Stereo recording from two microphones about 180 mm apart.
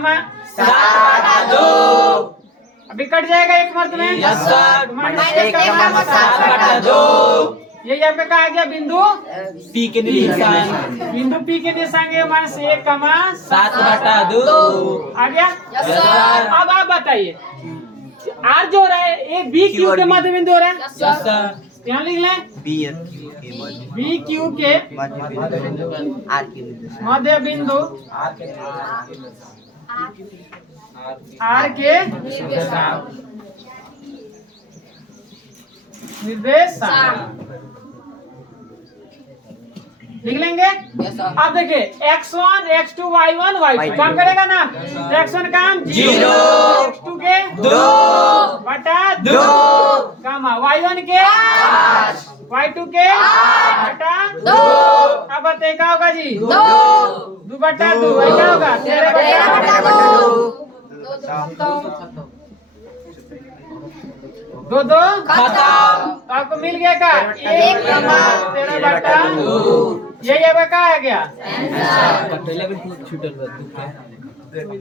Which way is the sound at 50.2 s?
15° right (ahead or behind).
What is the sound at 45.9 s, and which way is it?
Singing, 10° left (ahead or behind).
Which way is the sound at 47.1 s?
10° right (ahead or behind).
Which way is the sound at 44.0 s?
15° right (ahead or behind).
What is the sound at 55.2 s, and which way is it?
Speech, 10° right (ahead or behind).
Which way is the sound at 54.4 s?
25° left (ahead or behind).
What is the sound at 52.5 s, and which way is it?
Speech, 5° right (ahead or behind).